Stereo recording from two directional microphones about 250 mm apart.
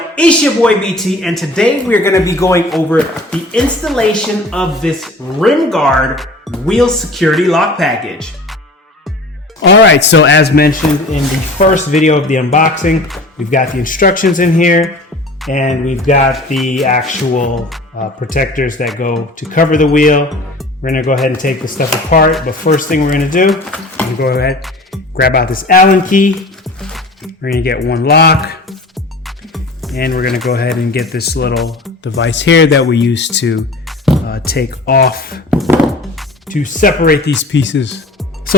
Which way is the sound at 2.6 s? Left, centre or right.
Centre.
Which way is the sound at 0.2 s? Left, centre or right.
Centre.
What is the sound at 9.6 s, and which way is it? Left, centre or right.
Speech, left.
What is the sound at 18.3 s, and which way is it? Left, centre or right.
Speech, left.